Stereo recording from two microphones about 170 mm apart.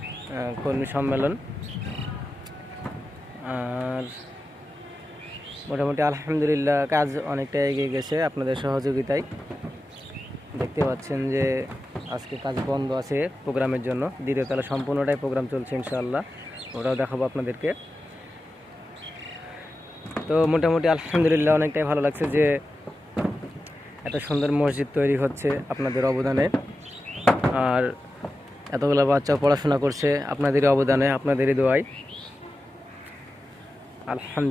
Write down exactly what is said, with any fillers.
কর্মী সম্মেলন। আর মোটামুটি আলহামদুলিল্লাহ কাজ অনেকটা এগিয়ে গেছে আপনাদের সহযোগিতায়। দেখতে পাচ্ছেন যে আজকে কাজ বন্ধ আছে প্রোগ্রামের জন্য। দ্বিতীয় তলা সম্পূর্ণটাই প্রোগ্রাম চলছে ইনশাআল্লাহ, ওটাও দেখাবো আপনাদেরকে। তো মোটামুটি আলহামদুলিল্লাহ অনেকটাই ভালো লাগছে যে এত সুন্দর মসজিদ তৈরি হচ্ছে আপনাদের অবদানে, আর এতগুলো বাচ্চা পড়াশোনা করছে আপনাদেরই অবদানে, আপনাদেরই দোয়ায়। আলহামদুলিল্লাহ।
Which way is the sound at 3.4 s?
10° right (ahead or behind).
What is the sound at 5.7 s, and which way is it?
Speech, 10° right (ahead or behind).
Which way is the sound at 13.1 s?
5° right (ahead or behind).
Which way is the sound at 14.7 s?
Centre (ahead or behind).